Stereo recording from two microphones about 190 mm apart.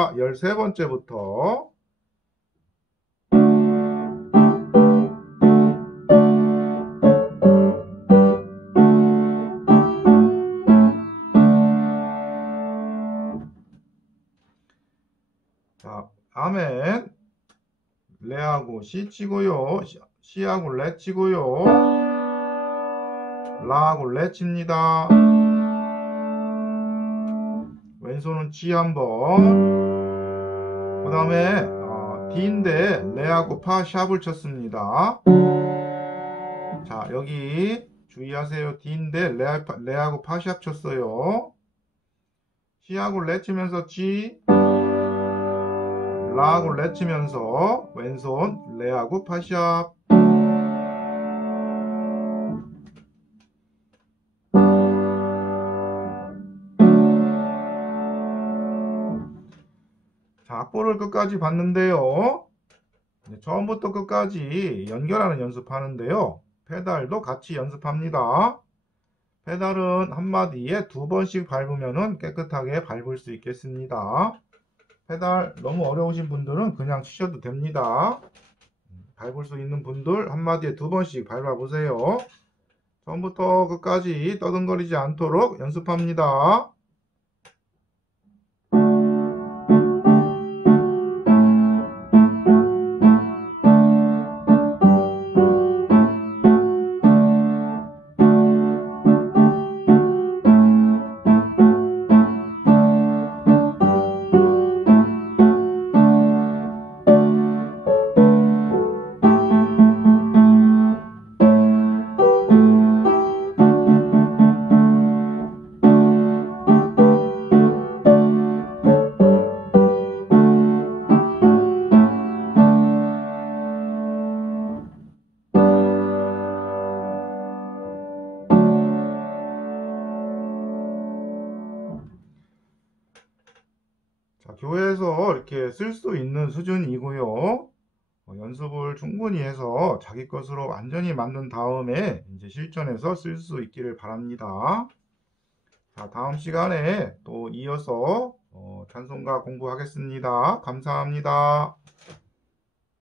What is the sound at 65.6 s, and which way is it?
Speech, centre (ahead or behind).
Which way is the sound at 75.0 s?
20° left (ahead or behind).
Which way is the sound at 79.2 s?
Centre (ahead or behind).